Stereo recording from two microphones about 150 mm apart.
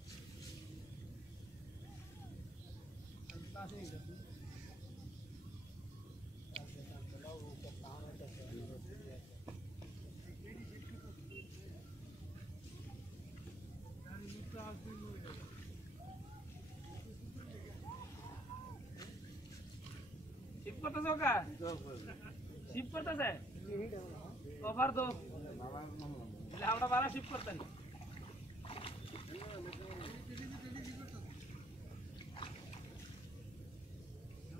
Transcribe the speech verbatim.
ship करते का ship करते कवर दो আমরা বারা শিপ করতে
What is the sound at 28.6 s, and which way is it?
Boat, 40° left (ahead or behind).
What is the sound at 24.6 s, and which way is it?
Speech, 15° left (ahead or behind).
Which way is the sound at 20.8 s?
15° left (ahead or behind).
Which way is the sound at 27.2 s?
35° left (ahead or behind).